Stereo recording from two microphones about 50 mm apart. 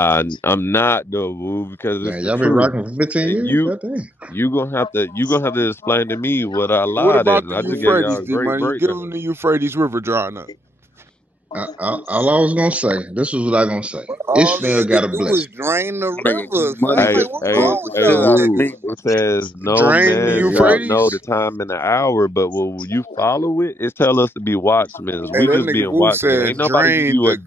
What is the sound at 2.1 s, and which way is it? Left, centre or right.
Speech, right.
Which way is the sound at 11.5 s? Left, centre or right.
Right.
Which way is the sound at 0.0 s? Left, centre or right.
Left.